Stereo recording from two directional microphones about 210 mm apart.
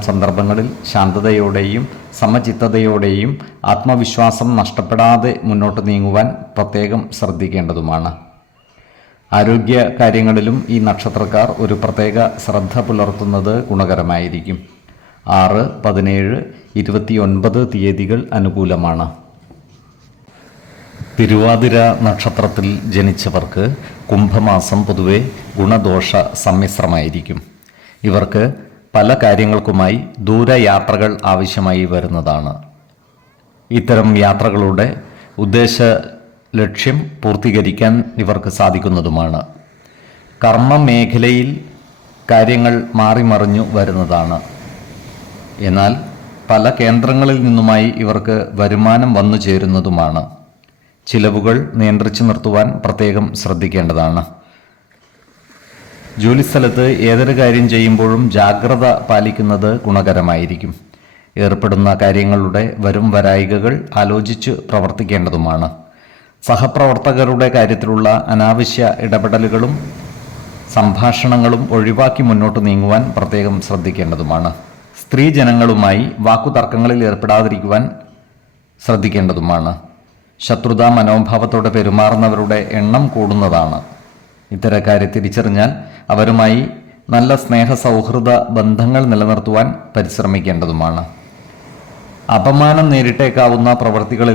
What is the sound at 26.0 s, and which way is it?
A man's voice, 45° left (ahead or behind).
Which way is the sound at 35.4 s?
50° left (ahead or behind).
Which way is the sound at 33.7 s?
45° left (ahead or behind).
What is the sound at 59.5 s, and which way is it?
A man's voice, 55° left (ahead or behind).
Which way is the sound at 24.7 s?
55° left (ahead or behind).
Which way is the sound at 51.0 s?
50° left (ahead or behind).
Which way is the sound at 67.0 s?
50° left (ahead or behind).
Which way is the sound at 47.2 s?
50° left (ahead or behind).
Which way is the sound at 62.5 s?
50° left (ahead or behind).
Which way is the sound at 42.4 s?
50° left (ahead or behind).